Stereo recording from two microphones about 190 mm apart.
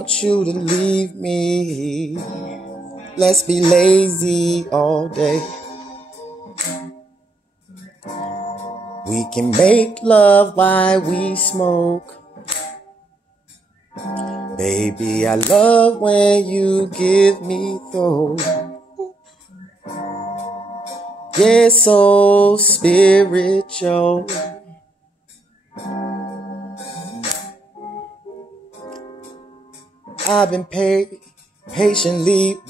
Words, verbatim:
want you to leave me. Let's be lazy all day. We can make love while we smoke. Baby, I love when you give me those. Yeah, so spiritual. I've been paid patiently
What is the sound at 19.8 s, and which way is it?
Music, 35° left (ahead or behind).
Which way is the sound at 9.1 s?
Centre (ahead or behind).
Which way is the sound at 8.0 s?
35° left (ahead or behind).